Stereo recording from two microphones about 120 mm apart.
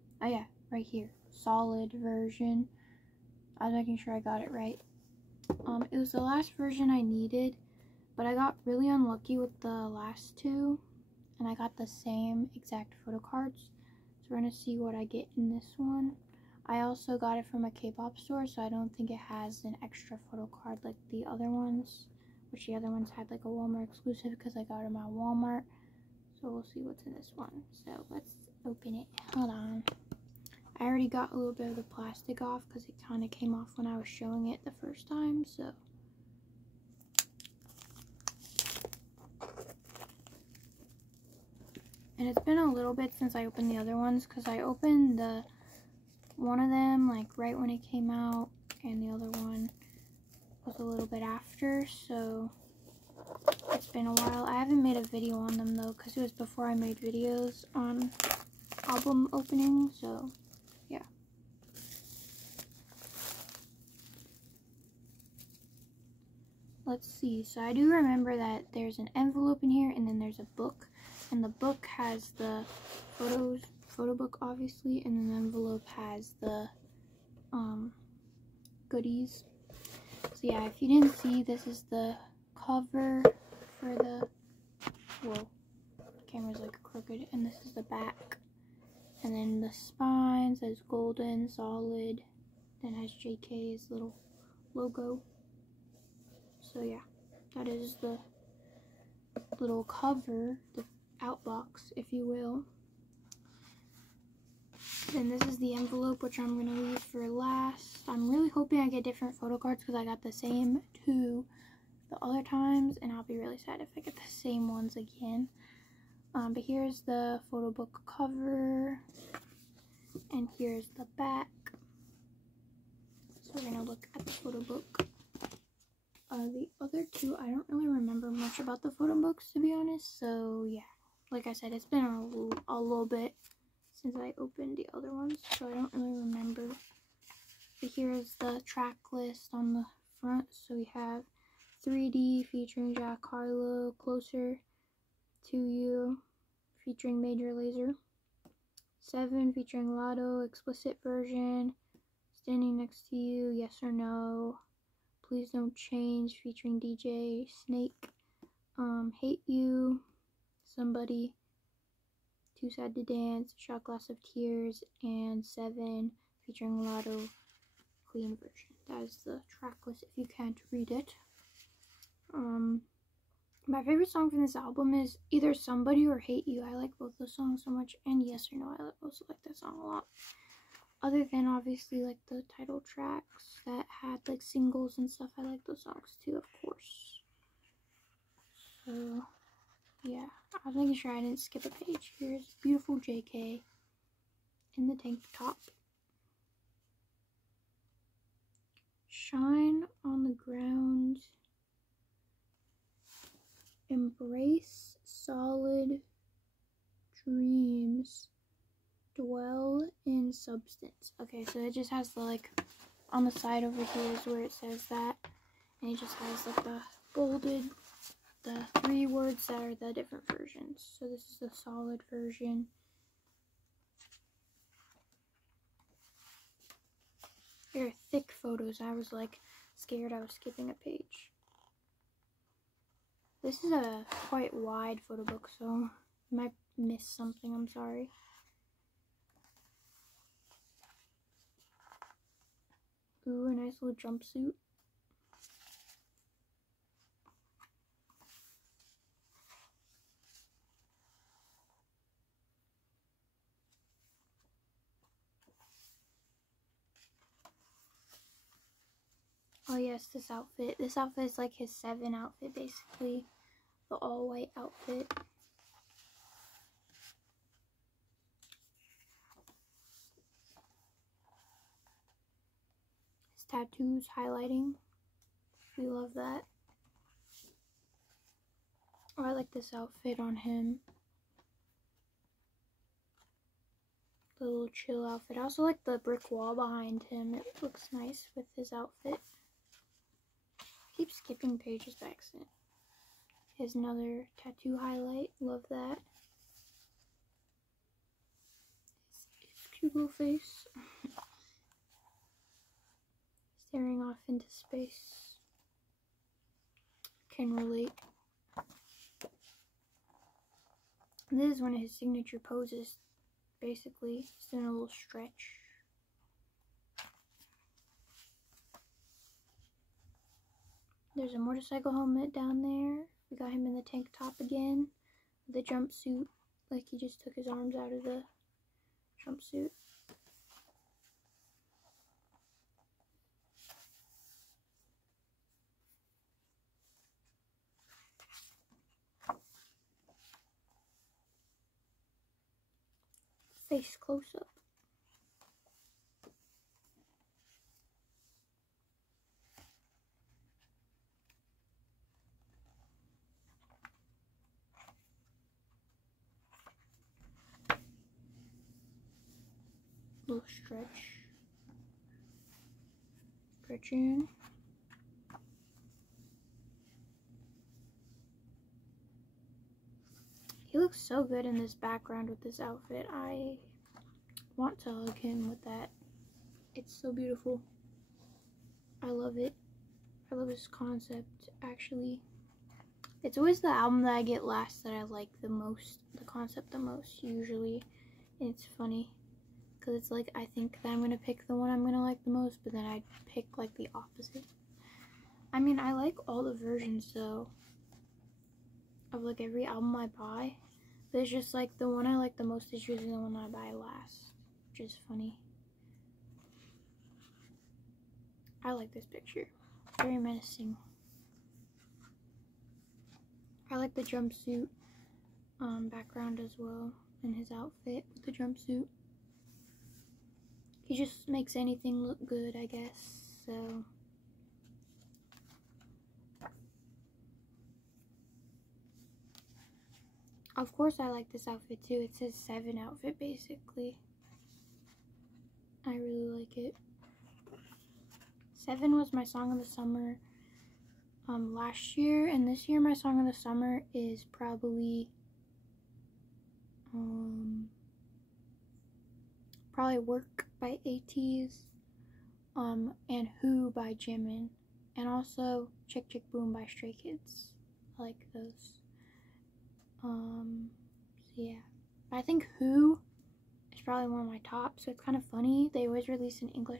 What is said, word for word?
Oh yeah, right here. Solid version. I was making sure I got it right. Um, it was the last version I needed, but I got really unlucky with the last two, and I got the same exact photo cards. So we're gonna see what I get in this one. I also got it from a K-pop store, so I don't think it has an extra photo card like the other ones, which the other ones had like a Walmart exclusive because I got them at Walmart. So we'll see what's in this one. So let's open it. Hold on. I already got a little bit of the plastic off because it kind of came off when I was showing it the first time, so. And it's been a little bit since I opened the other ones because I opened the one of them like right when it came out, and the other one was a little bit after, so it's been a while. I haven't made a video on them though because it was before I made videos on album opening, so yeah. Let's see. So I do remember that there's an envelope in here, and then there's a book, and the book has the photos, photo book obviously, and then the envelope has the um, goodies. So yeah, if you didn't see, this is the cover for the, whoa, the camera's like crooked, and this is the back. And then the spine says golden, solid, then has J K's little logo. So yeah, that is the little cover, the outbox, if you will. Then this is the envelope, which I'm going to leave for last. I'm really hoping I get different photo cards because I got the same two the other times, and I'll be really sad if I get the same ones again. Um, but here's the photo book cover, and here's the back. So we're going to look at the photo book. Uh, the other two, I don't really remember much about the photo books, to be honest. So yeah, like I said, it's been a little, a little bit since I opened the other ones, so I don't really remember. But here's the track list on the front. So we have three D featuring Jack Harlow, Closer to You featuring Major Lazer, Seven featuring Lotto, explicit version, Standing Next to You, Yes or No, Please Don't Change featuring D J Snake, um, Hate You, Somebody, Too Sad to Dance, Shot Glass of Tears, and Seven featuring Lotto, clean version. That is the track list if you can't read it. Um, my favorite song from this album is either Somebody or Hate You. I like both those songs so much, and Yes or No, I also like that song a lot. Other than obviously like the title tracks that had like singles and stuff, I like those songs too, of course. So yeah, I was making sure I didn't skip a page. Here's beautiful J K in the tank top. Shine on the Ground, Embrace, Solid, Dreams, Dwell in Substance. Okay, so it just has the like on the side over here is where it says that, and it just has like the bolded, the three words that are the different versions. So this is the solid version. They're thick photos. I was like scared I was skipping a page. This is a quite wide photo book, so I might miss something. I'm sorry. Ooh, a nice little jumpsuit. Oh yes, this outfit. This outfit is like his seven outfit, basically. The all white outfit. His tattoos highlighting. We love that. Oh, I like this outfit on him. The little chill outfit. I also like the brick wall behind him. It looks nice with his outfit. Keep skipping pages by accident. Here's another tattoo highlight. Love that. His, his cute little face. Staring off into space. Can relate. This is one of his signature poses. Basically, he's doing a little stretch. There's a motorcycle helmet down there. We got him in the tank top again. The jumpsuit, like he just took his arms out of the jumpsuit. Face close up. Little stretch. Stretching. He looks so good in this background with this outfit. I want to hug him with that. It's so beautiful. I love it. I love this concept, actually. It's always the album that I get last that I like the most, the concept the most, usually. And it's funny, because it's like, I think that I'm going to pick the one I'm going to like the most, but then I pick, like, the opposite. I mean, I like all the versions, though, of, like, every album I buy. But it's just, like, the one I like the most is usually the one I buy last. Which is funny. I like this picture. Very menacing. I like the jumpsuit um, background as well. And his outfit with the jumpsuit. He just makes anything look good, I guess. So... Of course I like this outfit too. It's his seven outfit basically. I really like it. Seven was my song of the summer um, last year, and this year my song of the summer is probably um, probably Work by ATEEZ um, and Who by Jimin, and also Chick Chick Boom by Stray Kids. I like those. Um, so yeah, but I think Who is probably one of my tops, so it's kind of funny. They always release an English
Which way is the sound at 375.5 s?
10° left (ahead or behind).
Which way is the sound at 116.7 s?
5° left (ahead or behind).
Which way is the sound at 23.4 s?
5° right (ahead or behind).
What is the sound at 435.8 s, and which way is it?
Speech, 10° left (ahead or behind).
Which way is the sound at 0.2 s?
10° right (ahead or behind).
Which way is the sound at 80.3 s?
5° left (ahead or behind).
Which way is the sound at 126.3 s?
10° right (ahead or behind).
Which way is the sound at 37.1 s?
Centre (ahead or behind).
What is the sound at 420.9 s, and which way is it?
Speech, 5° left (ahead or behind).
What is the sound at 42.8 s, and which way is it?
Speech, centre (ahead or behind).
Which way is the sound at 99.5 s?
5° left (ahead or behind).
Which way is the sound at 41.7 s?
Centre (ahead or behind).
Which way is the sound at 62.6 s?
15° left (ahead or behind).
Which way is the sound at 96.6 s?
5° left (ahead or behind).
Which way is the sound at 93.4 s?
10° left (ahead or behind).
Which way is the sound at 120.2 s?
10° left (ahead or behind).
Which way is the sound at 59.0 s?
Centre (ahead or behind).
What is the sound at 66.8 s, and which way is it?
A woman's voice, centre (ahead or behind).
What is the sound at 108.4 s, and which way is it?
Speech, centre (ahead or behind).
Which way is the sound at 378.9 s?
5° left (ahead or behind).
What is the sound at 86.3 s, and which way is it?
Speech, centre (ahead or behind).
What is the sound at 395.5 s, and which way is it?
Speech, 5° left (ahead or behind).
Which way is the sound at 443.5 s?
10° left (ahead or behind).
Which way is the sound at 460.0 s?
10° left (ahead or behind).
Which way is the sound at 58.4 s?
20° right (ahead or behind).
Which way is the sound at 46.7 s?
Centre (ahead or behind).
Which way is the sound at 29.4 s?
5° left (ahead or behind).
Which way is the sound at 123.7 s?
10° left (ahead or behind).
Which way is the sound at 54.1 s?
10° left (ahead or behind).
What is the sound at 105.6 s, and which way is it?
Speech, 5° left (ahead or behind).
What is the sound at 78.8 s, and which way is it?
Whispering, centre (ahead or behind).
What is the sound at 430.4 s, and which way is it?
Speech, 15° left (ahead or behind).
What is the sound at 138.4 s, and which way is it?
Speech, centre (ahead or behind).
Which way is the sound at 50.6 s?
Centre (ahead or behind).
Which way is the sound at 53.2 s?
15° right (ahead or behind).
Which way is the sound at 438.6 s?
10° left (ahead or behind).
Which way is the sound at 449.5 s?
10° left (ahead or behind).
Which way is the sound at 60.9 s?
5° right (ahead or behind).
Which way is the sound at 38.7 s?
10° left (ahead or behind).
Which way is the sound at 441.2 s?
10° left (ahead or behind).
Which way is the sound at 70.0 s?
Centre (ahead or behind).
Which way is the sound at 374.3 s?
15° left (ahead or behind).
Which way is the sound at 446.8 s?
5° left (ahead or behind).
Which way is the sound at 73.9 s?
Centre (ahead or behind).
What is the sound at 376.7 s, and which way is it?
Speech, centre (ahead or behind).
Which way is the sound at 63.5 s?
10° left (ahead or behind).